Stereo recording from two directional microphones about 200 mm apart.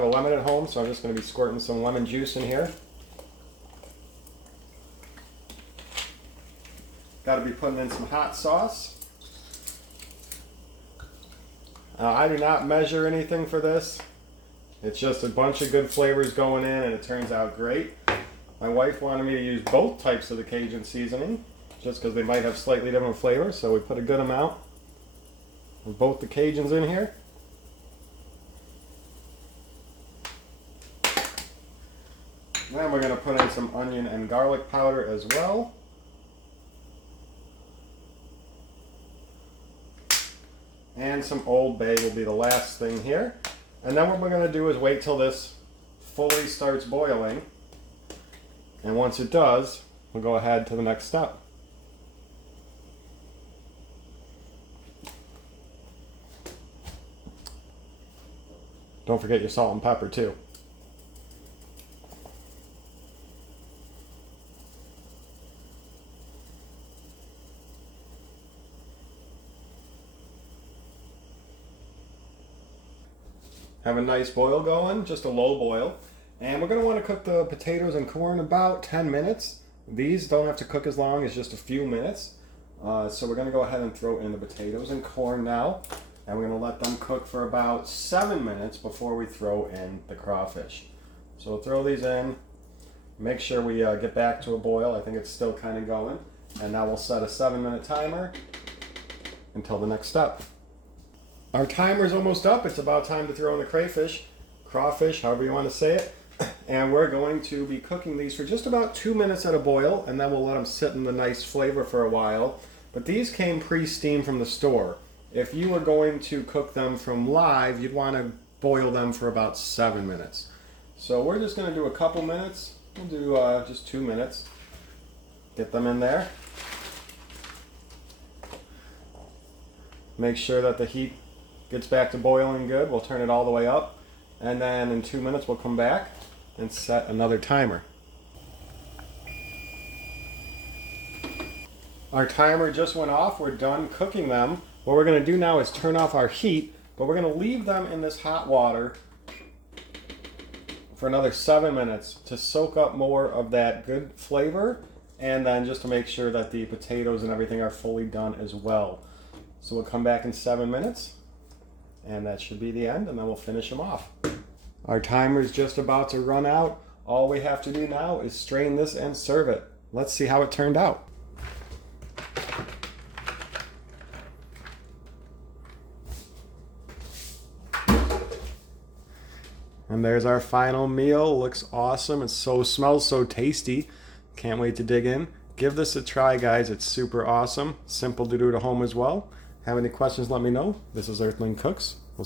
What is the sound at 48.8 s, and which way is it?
Speech, 30° right (ahead or behind).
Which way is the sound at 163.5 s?
25° right (ahead or behind).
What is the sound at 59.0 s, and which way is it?
Speech, 30° right (ahead or behind).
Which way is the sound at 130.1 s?
25° right (ahead or behind).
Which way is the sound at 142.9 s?
30° right (ahead or behind).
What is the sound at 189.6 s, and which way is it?
Speech, 20° left (ahead or behind).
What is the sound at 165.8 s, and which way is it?
Speech, 50° right (ahead or behind).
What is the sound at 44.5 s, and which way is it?
Speech, 30° right (ahead or behind).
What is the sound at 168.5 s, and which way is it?
Speech, 40° right (ahead or behind).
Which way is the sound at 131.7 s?
25° right (ahead or behind).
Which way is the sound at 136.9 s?
45° right (ahead or behind).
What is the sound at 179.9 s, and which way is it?
Speech, 5° left (ahead or behind).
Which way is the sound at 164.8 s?
30° right (ahead or behind).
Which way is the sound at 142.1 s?
40° right (ahead or behind).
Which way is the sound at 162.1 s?
40° right (ahead or behind).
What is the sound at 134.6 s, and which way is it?
Speech, 25° right (ahead or behind).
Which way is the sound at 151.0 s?
30° right (ahead or behind).